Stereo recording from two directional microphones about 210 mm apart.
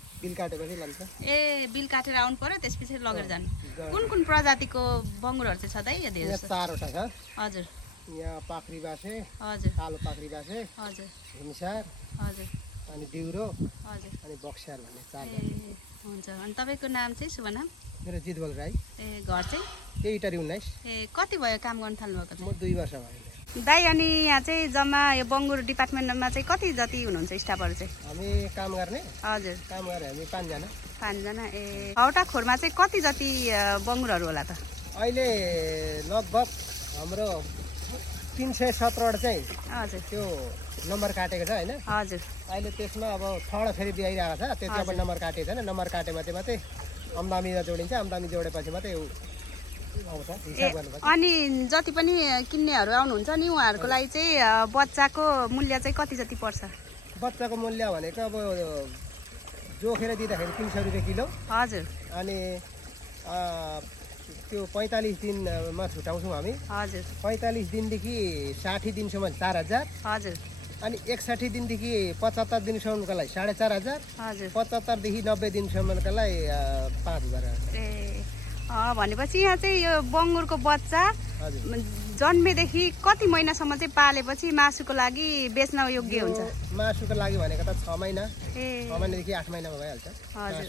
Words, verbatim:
bill काटेपछि लान्छ ए bill काटेर आउनु पर्यो त्यसपछि लगेर जानु कुन कुन प्रजातिको बङ्गुरहरु चाहिँ छ दाइ यो धेरै चारवटा छ हजुर यहाँ पाखरी बासे हजुर कालो पाखरी बासे हजुर हिमसार हजुर अनि दिउरो हजुर अनि बक्स्यार भन्ने चार हुन्छ अनि तपाईको नाम चाहिँ शुभ नाम मेरो जितबल राई ए घर चाहिँ त्यही इटारी उन्नाइस ए कति भयो काम गर्न थाल्नु भएको म दुई वर्ष भयो दाइ अनि यहाँ चाहिँ जम्मा यो बङ्गुर डिपार्टमेन्टमा चाहिँ कति जति हुनुहुन्छ स्टाफहरु चाहिँ हामी काम गर्ने हजुर काम गर्ने हामी पाँच जना पाँच जना ए हौटा खोरमा चाहिँ कति जति बङ्गुरहरु होला त अहिले लगभग हाम्रो तीन सय सत्र वटा चाहिँ हजुर त्यो नम्बर काटेको छ हैन हजुर अहिले त्यसमा अब थर्ड फेरि बिआइरहेको छ त्यति अब नम्बर काटेको छैन नम्बर काटेपछि मात्रै आम्दानी जोडिन्छ आम्दानी जोडेपछि मात्रै आउँछ हिसाब गर्नुपर्छ अनि जति पनि किन्नेहरु आउनुहुन्छ नि उहाँहरुको लागि चाहिँ बच्चाको मूल्य चाहिँ कति जति पर्छ बच्चाको मूल्य भनेको अब जोखेर दिँदाखेरि तीन सय रुपैयाँ किलो हजुर अनि त्यो पैंतालीस दिनमा छुटाउँछौँ हामी हजुर पैंतालीस दिनदेखि साठी दिनसम्म चार हजार हजुर अनि एकसठी दिनदेखि पचहत्तर दिनसम्मको लागि साढे चार हजार हजुर पचहत्तरदेखि नब्बे दिनसम्मको लागि पाँच हजार ए भनेपछि यहाँ चाहिँ यो बङ्गुरको बच्चा जन्मेदेखि कति महिनासम्म चाहिँ पालेपछि मासुको लागि बेच्न योग्य हुन्छ मासुको लागि भनेको त छ महिना ए छ महिनादेखि आठ महिनामा भइहाल्छ हजुर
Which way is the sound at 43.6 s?
5° left (ahead or behind).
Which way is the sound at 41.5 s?
10° left (ahead or behind).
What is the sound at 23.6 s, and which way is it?
Speech, 10° left (ahead or behind).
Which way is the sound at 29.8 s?
15° right (ahead or behind).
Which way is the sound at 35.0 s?
10° left (ahead or behind).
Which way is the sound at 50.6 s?
10° left (ahead or behind).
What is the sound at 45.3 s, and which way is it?
Speech, 5° left (ahead or behind).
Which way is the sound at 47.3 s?
5° left (ahead or behind).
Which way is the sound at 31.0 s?
10° left (ahead or behind).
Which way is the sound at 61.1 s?
10° left (ahead or behind).